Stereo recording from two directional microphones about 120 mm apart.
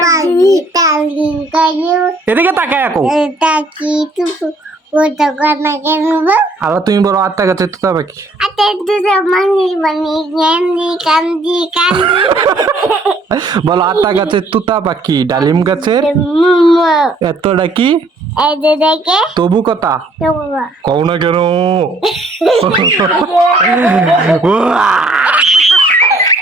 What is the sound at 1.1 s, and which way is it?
A child's voice, 10° right (ahead or behind).